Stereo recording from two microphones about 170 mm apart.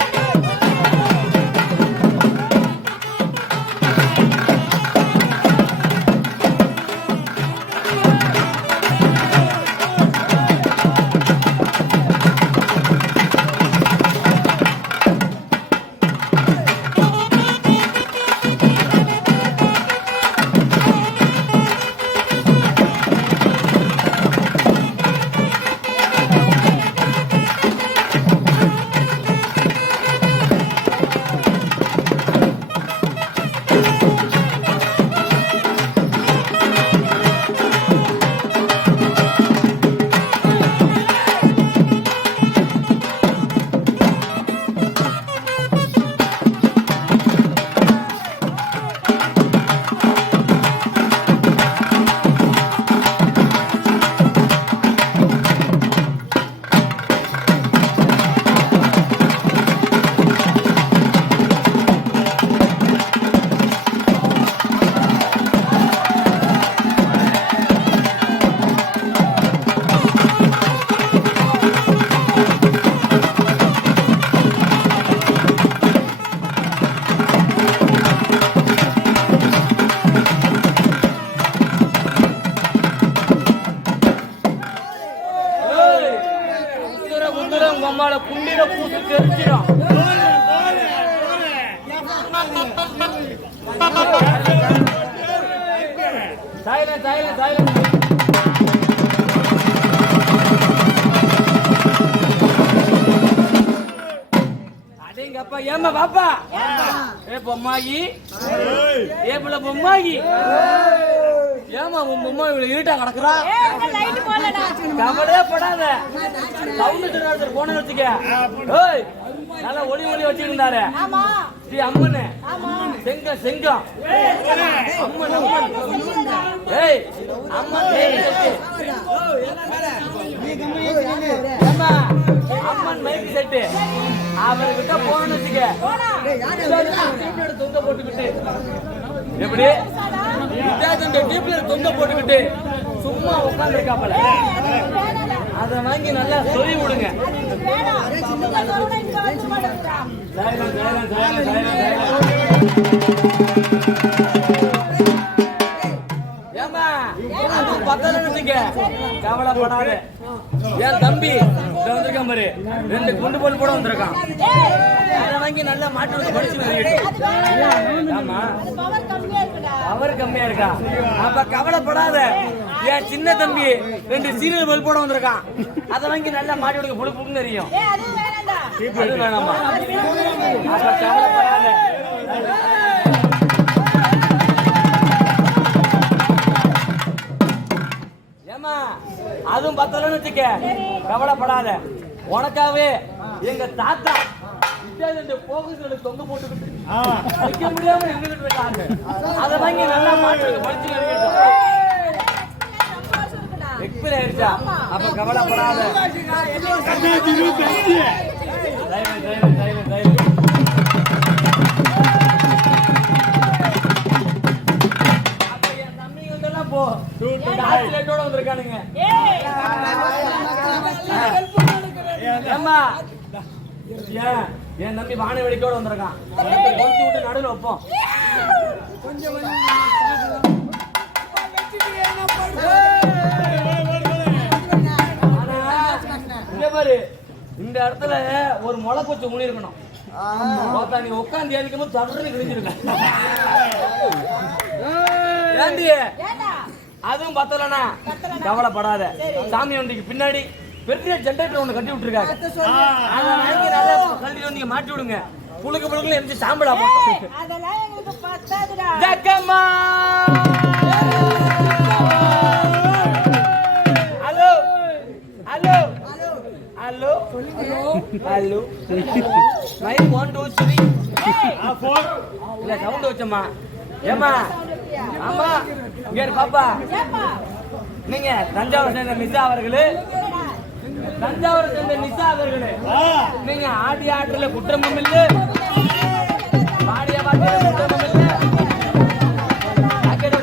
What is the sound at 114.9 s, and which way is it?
Speech, 20° left (ahead or behind).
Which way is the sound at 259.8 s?
15° right (ahead or behind).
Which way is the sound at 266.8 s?
Centre (ahead or behind).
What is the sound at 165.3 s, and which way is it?
Speech, 20° left (ahead or behind).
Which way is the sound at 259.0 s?
10° left (ahead or behind).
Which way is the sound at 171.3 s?
15° left (ahead or behind).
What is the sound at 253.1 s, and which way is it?
A man's voice, 15° left (ahead or behind).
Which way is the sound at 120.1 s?
15° left (ahead or behind).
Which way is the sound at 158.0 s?
20° left (ahead or behind).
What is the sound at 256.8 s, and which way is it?
A woman's voice, 25° right (ahead or behind).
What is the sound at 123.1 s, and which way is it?
Speech, 15° left (ahead or behind).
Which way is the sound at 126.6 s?
20° left (ahead or behind).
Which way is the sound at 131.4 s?
25° left (ahead or behind).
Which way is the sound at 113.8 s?
Centre (ahead or behind).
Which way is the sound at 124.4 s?
60° left (ahead or behind).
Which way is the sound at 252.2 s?
35° left (ahead or behind).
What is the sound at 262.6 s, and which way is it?
Music, 35° left (ahead or behind).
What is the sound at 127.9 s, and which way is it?
Speech, 50° left (ahead or behind).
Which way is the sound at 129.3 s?
35° left (ahead or behind).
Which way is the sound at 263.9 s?
Centre (ahead or behind).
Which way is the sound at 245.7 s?
15° left (ahead or behind).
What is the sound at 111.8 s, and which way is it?
Speech, 20° left (ahead or behind).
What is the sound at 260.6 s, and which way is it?
Music, centre (ahead or behind).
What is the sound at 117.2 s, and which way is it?
Speech, 15° left (ahead or behind).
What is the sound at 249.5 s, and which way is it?
A man's voice, 15° left (ahead or behind).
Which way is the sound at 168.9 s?
25° right (ahead or behind).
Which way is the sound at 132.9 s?
15° left (ahead or behind).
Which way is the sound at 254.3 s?
5° left (ahead or behind).